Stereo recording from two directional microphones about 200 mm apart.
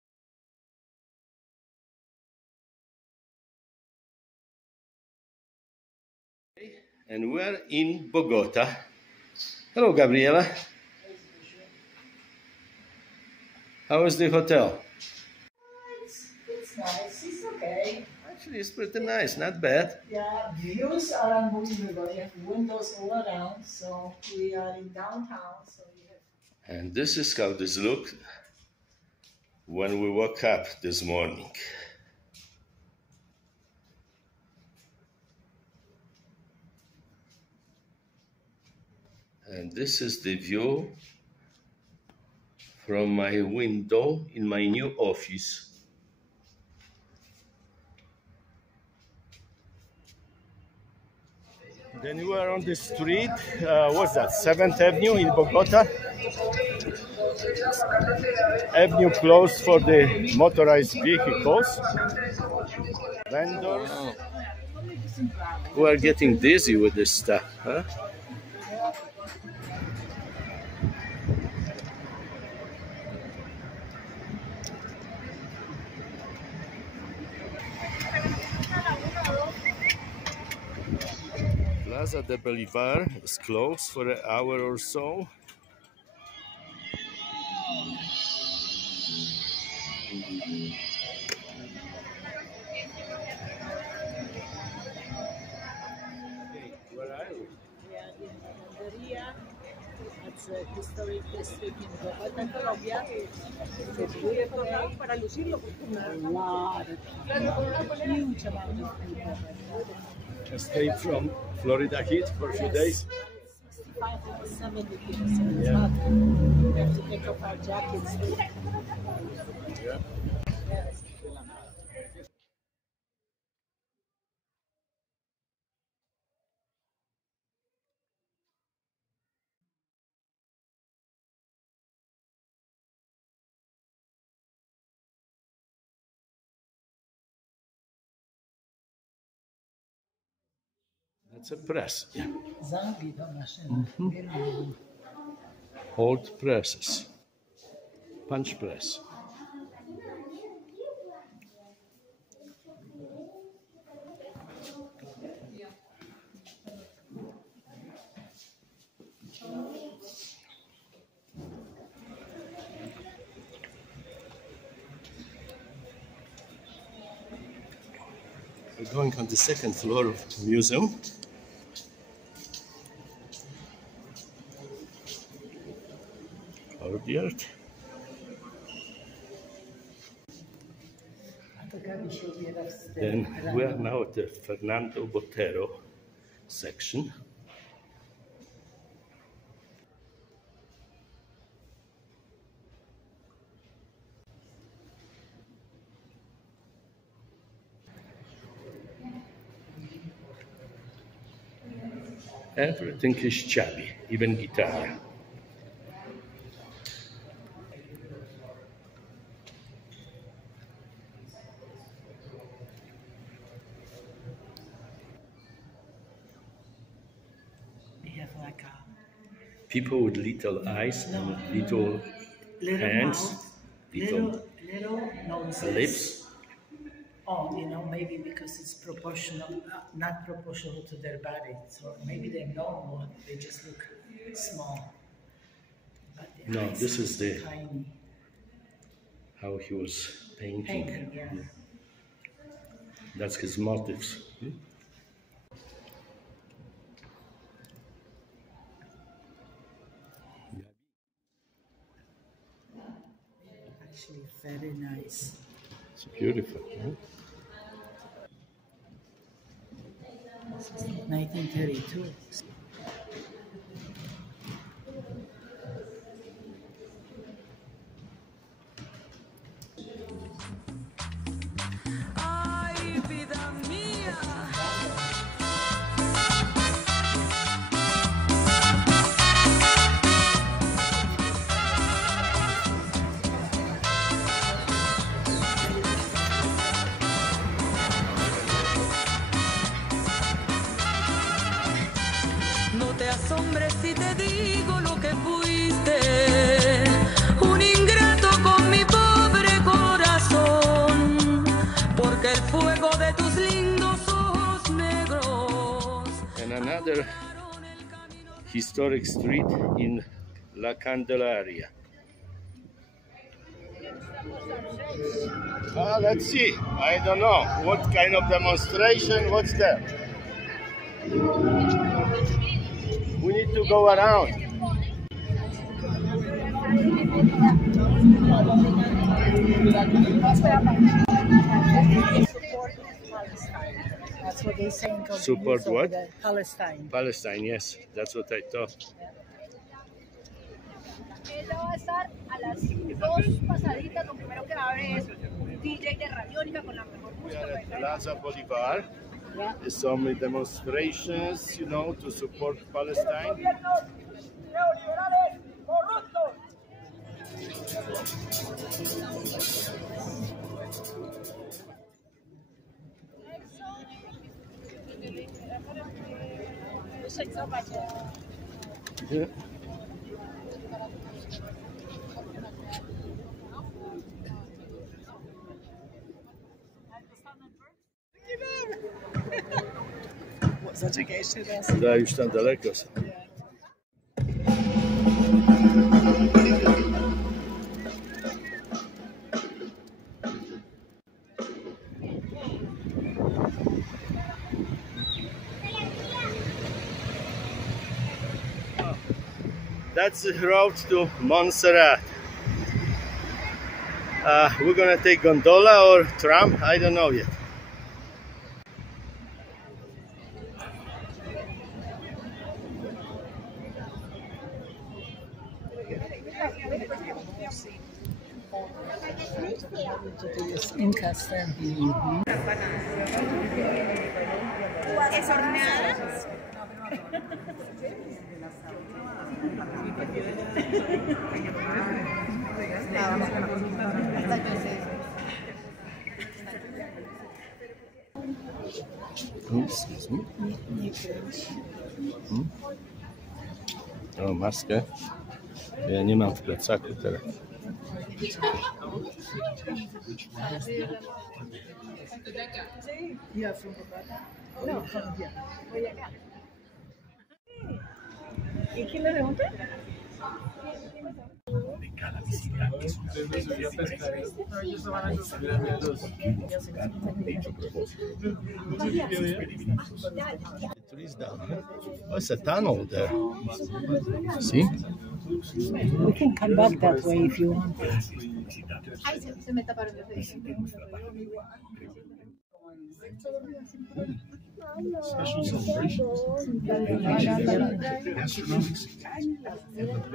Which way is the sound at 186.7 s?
5° right (ahead or behind).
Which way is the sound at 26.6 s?
Centre (ahead or behind).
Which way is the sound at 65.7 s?
Centre (ahead or behind).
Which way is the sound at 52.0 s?
Centre (ahead or behind).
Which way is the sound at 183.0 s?
5° right (ahead or behind).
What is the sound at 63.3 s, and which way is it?
Speech, centre (ahead or behind).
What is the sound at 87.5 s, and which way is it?
Music, 60° left (ahead or behind).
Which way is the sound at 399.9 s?
Centre (ahead or behind).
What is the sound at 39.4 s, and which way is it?
Speech, centre (ahead or behind).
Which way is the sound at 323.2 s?
20° left (ahead or behind).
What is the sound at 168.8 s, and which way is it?
Speech, 5° right (ahead or behind).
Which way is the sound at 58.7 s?
5° left (ahead or behind).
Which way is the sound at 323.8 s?
5° left (ahead or behind).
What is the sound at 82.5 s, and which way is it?
Speech, 10° left (ahead or behind).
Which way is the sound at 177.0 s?
5° right (ahead or behind).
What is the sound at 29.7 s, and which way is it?
Speech, centre (ahead or behind).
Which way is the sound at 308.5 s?
5° left (ahead or behind).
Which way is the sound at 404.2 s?
Centre (ahead or behind).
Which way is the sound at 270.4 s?
Centre (ahead or behind).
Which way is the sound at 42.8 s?
5° right (ahead or behind).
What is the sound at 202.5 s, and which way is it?
A man's voice, centre (ahead or behind).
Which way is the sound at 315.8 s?
Centre (ahead or behind).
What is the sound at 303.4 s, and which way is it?
Music, centre (ahead or behind).